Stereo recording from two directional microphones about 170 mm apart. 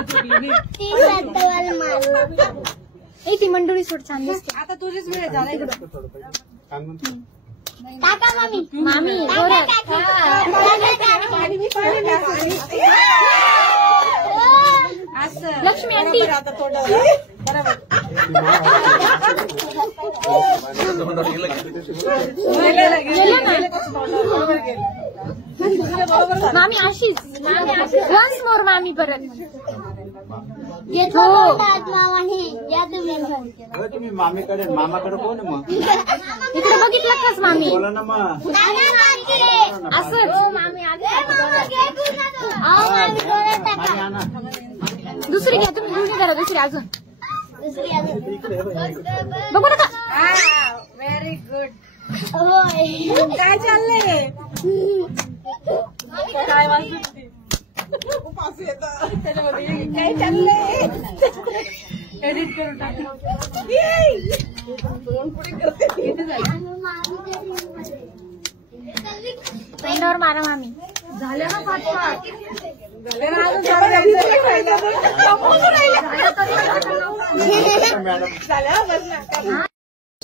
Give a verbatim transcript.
ती मंडोळी सोड छान दिसते. आता तुझीच वेळ झाला इकडं. काका मामी मामी लक्ष्मी आंटी आता तोंडावर बरोबर. मामी आशीष वन्स मोर मामी परत तुम्ही मामीकडे मामाकडे कोण मग इकडे बघितलं काच मामी बोला ना मग असंच दुसरी घ्या तुम्ही दुसरी करा दुसरी अजून बघू नका. Very good. काय चाललंय काय वाजत त्याच्यामध्ये काय चाललंय एडिट करून टाकलं. तोंडावर मारा मामी झाल्या ना पाच पाच झाले ना अजून झालं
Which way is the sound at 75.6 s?
45° left (ahead or behind).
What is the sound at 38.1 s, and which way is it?
A child's voice, 40° left (ahead or behind).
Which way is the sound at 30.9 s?
35° left (ahead or behind).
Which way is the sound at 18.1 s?
45° left (ahead or behind).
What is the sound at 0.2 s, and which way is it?
A child's voice, 45° left (ahead or behind).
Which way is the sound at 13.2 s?
35° left (ahead or behind).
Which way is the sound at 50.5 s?
70° left (ahead or behind).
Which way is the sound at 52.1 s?
40° left (ahead or behind).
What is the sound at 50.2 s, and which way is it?
Speech, 50° left (ahead or behind).